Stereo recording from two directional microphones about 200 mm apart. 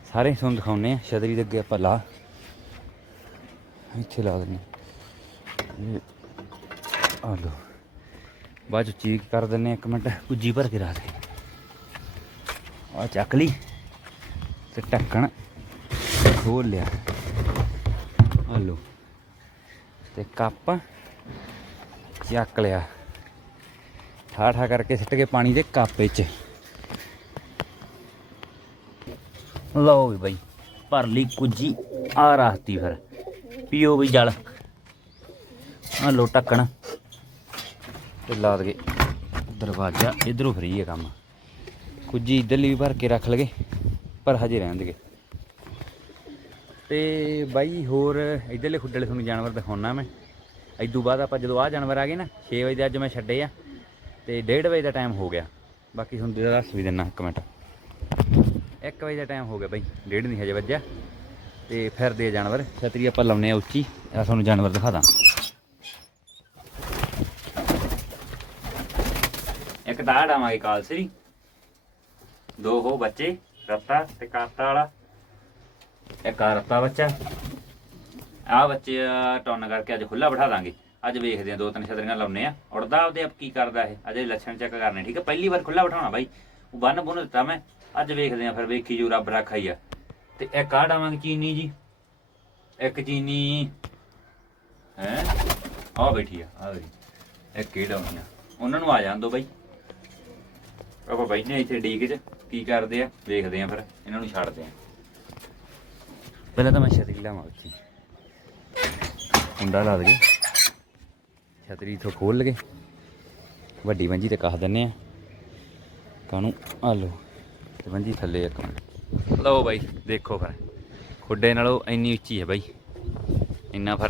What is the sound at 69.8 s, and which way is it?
A man's voice, 5° right (ahead or behind).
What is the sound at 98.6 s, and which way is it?
Speech, centre (ahead or behind).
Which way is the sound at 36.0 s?
10° left (ahead or behind).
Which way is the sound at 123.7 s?
Centre (ahead or behind).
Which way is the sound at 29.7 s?
10° left (ahead or behind).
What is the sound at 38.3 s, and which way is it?
Door, 5° left (ahead or behind).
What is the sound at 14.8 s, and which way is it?
Speech, 10° right (ahead or behind).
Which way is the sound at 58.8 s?
5° right (ahead or behind).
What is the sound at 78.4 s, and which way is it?
Speech, centre (ahead or behind).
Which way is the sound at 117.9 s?
5° right (ahead or behind).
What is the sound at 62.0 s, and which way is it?
Speech, 10° right (ahead or behind).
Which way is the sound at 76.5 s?
15° left (ahead or behind).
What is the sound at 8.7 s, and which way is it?
Speech, 5° right (ahead or behind).